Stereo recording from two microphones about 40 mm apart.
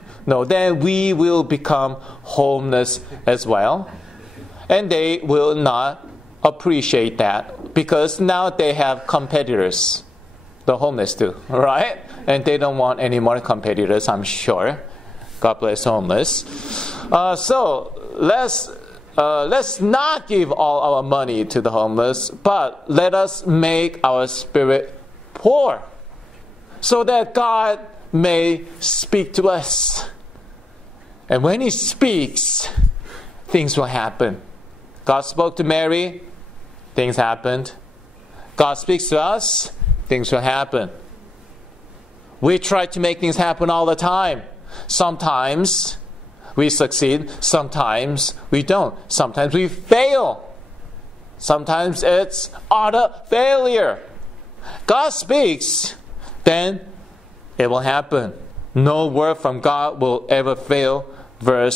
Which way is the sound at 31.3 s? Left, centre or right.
Centre.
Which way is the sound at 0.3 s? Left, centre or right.
Left.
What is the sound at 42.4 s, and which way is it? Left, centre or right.
Speech, centre.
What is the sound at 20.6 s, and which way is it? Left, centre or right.
A man's voice, centre.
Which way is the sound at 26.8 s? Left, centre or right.
Left.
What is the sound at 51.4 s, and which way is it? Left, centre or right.
A man's voice, centre.